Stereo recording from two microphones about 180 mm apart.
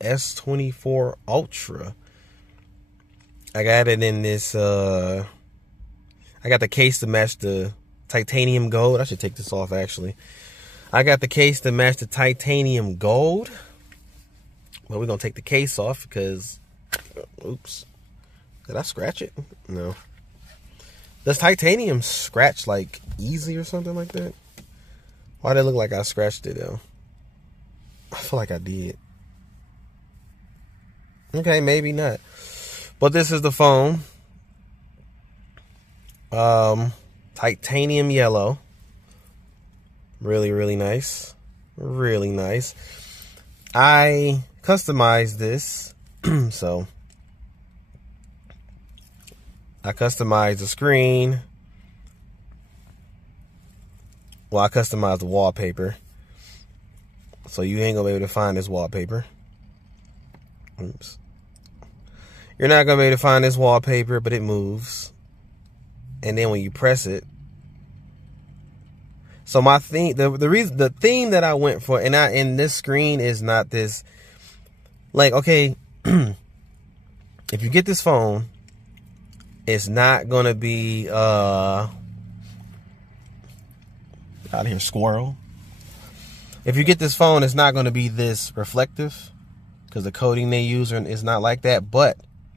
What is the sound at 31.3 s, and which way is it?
Speech, 25° right (ahead or behind).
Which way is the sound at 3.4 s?
15° right (ahead or behind).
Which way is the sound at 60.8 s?
15° right (ahead or behind).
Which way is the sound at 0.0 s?
15° right (ahead or behind).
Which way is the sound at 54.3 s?
10° right (ahead or behind).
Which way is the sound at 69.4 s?
15° right (ahead or behind).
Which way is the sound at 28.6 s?
25° right (ahead or behind).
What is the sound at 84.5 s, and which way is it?
Speech, 35° right (ahead or behind).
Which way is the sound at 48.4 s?
15° right (ahead or behind).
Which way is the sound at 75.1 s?
15° right (ahead or behind).